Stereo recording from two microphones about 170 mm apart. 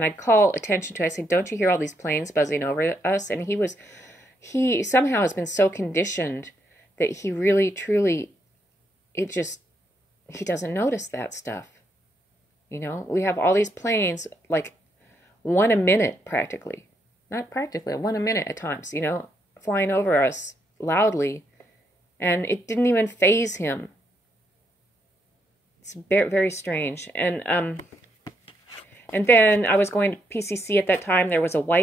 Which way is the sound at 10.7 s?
15° left (ahead or behind).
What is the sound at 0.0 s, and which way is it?
Speech, 15° left (ahead or behind).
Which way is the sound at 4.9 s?
15° left (ahead or behind).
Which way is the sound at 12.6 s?
15° left (ahead or behind).